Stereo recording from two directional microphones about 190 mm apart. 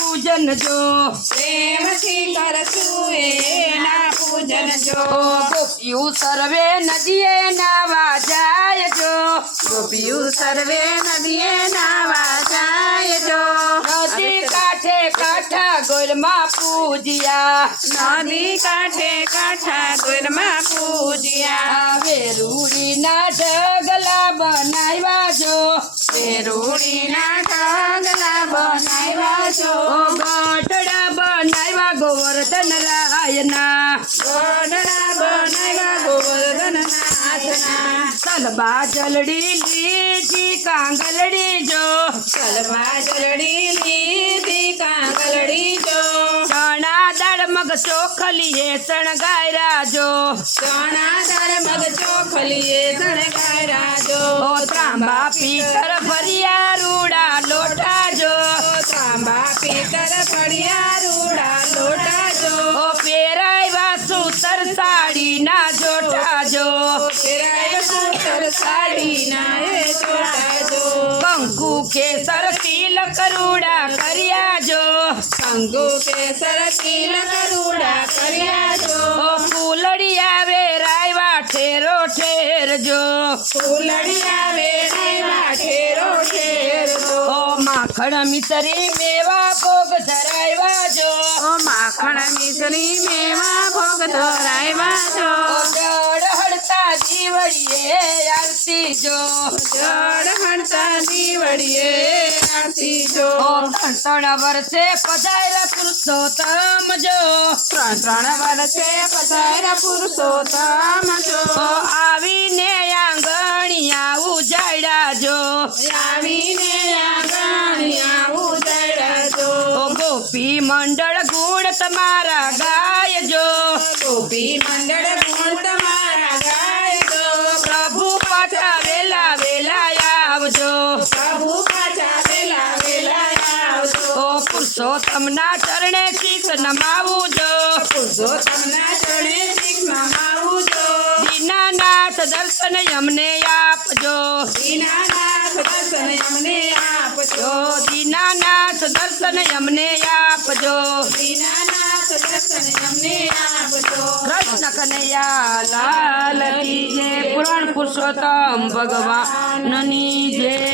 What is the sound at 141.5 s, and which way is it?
Music, 15° left (ahead or behind).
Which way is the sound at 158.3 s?
15° left (ahead or behind).